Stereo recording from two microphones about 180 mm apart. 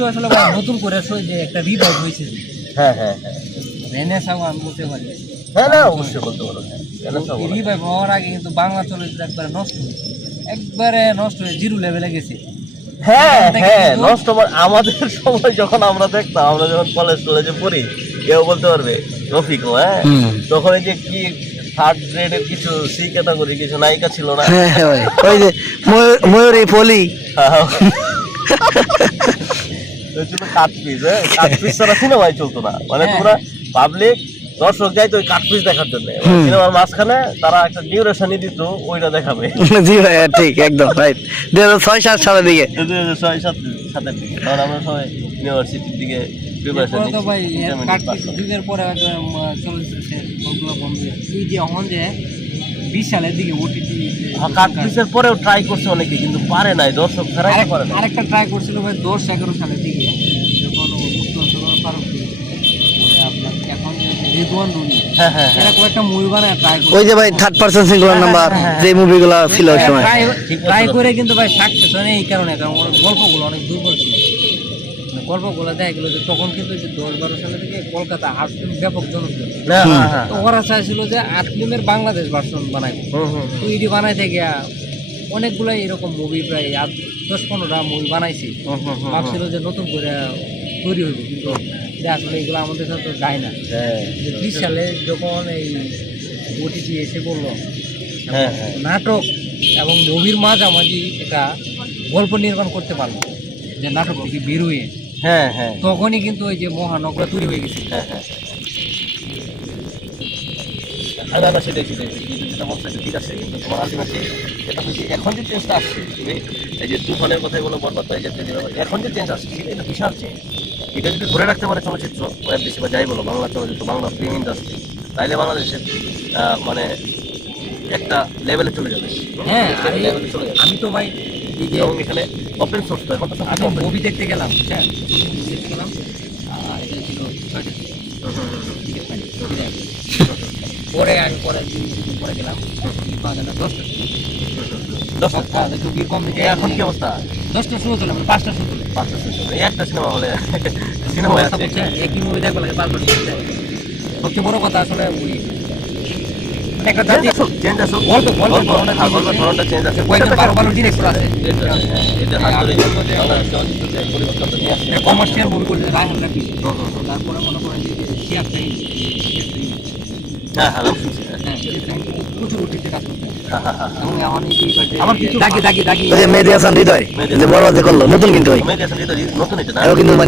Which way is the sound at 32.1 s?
10° left (ahead or behind).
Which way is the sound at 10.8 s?
25° right (ahead or behind).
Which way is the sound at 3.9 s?
25° right (ahead or behind).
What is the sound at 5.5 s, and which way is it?
A man's voice, 20° left (ahead or behind).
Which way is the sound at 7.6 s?
25° right (ahead or behind).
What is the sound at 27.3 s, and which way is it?
Speech, 10° left (ahead or behind).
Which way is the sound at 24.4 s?
15° right (ahead or behind).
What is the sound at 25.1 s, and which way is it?
Speech, 10° left (ahead or behind).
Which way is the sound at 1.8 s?
20° left (ahead or behind).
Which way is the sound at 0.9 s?
20° right (ahead or behind).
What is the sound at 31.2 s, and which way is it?
Speech, 10° right (ahead or behind).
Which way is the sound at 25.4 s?
15° right (ahead or behind).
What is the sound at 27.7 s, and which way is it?
Speech, 10° right (ahead or behind).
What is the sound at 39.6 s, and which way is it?
A man's voice, 10° right (ahead or behind).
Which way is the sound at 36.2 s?
5° right (ahead or behind).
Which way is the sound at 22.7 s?
15° left (ahead or behind).